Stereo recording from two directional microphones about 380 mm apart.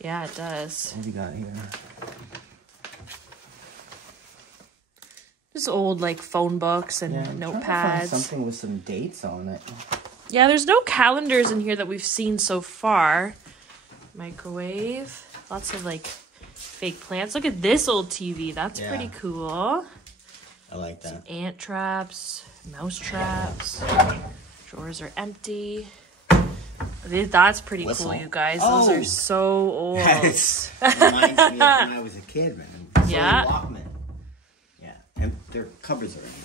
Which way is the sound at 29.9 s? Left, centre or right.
Left.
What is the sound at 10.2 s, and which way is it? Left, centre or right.
Speech, centre.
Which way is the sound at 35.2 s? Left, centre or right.
Left.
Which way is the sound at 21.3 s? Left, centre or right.
Centre.